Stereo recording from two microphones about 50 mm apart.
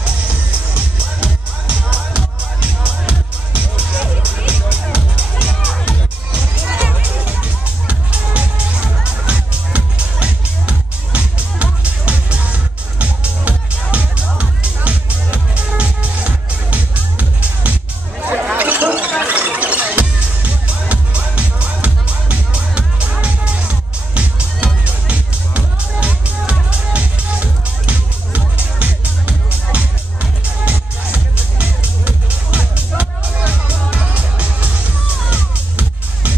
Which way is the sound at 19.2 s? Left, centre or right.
Right.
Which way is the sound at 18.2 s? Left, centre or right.
Right.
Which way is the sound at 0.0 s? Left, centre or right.
Right.